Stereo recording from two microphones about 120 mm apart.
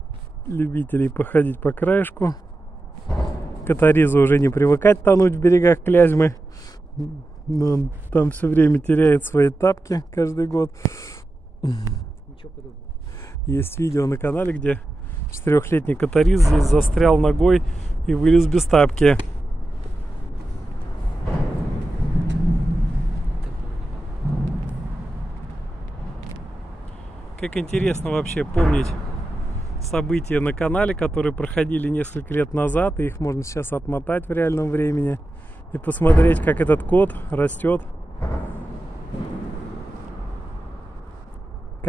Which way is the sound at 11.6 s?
30° left (ahead or behind).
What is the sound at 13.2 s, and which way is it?
Speech, 20° left (ahead or behind).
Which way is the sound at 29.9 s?
5° left (ahead or behind).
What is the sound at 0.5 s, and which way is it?
Speech, 20° left (ahead or behind).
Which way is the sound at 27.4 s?
5° left (ahead or behind).